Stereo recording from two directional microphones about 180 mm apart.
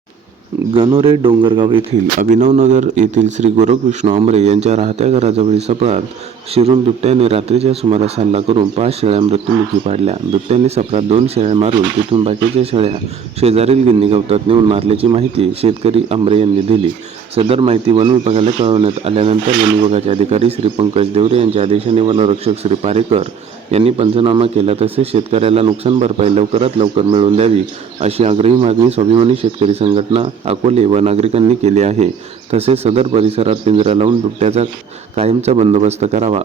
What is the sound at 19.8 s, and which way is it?
Speech, 35° right (ahead or behind).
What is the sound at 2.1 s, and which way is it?
A man's voice, 45° right (ahead or behind).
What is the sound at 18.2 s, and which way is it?
Speech, 35° right (ahead or behind).